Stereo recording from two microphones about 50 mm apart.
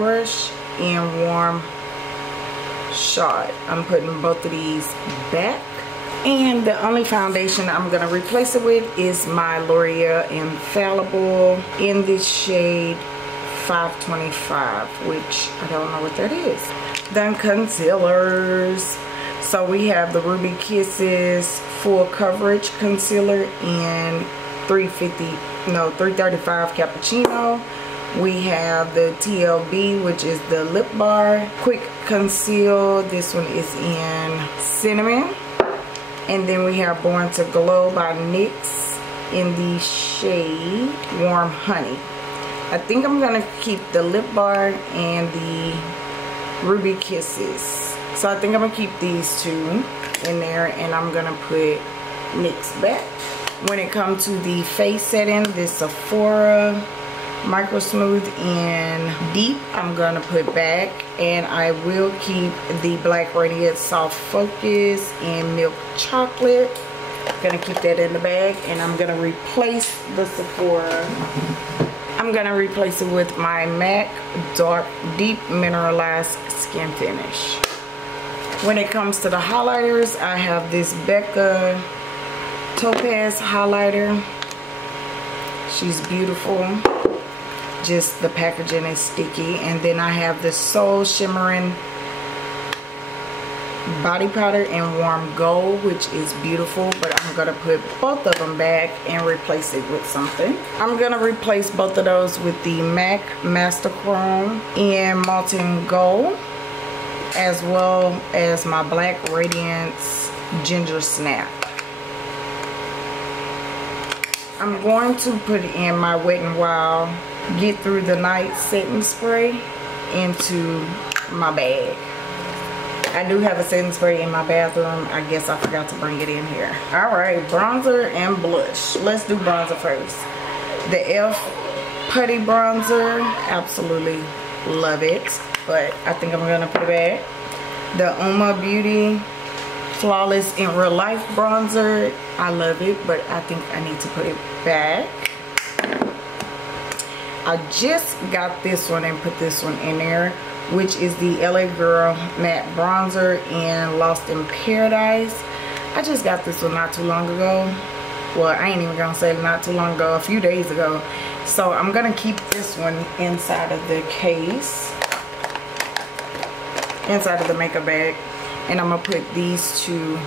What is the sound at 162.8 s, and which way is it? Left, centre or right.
Speech, right.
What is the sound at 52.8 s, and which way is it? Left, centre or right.
Speech, right.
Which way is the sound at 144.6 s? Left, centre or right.
Right.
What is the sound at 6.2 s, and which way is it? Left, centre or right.
Speech, right.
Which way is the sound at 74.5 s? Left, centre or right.
Right.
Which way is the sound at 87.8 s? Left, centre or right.
Right.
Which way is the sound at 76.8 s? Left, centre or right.
Right.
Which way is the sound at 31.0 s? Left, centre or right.
Right.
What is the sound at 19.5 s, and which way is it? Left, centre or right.
Speech, right.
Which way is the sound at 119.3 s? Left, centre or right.
Right.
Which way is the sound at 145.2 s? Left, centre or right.
Centre.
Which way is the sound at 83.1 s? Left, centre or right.
Right.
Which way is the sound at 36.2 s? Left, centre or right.
Right.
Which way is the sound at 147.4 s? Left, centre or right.
Right.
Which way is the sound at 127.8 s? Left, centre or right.
Right.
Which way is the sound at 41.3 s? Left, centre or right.
Right.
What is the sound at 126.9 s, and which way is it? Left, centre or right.
Speech, right.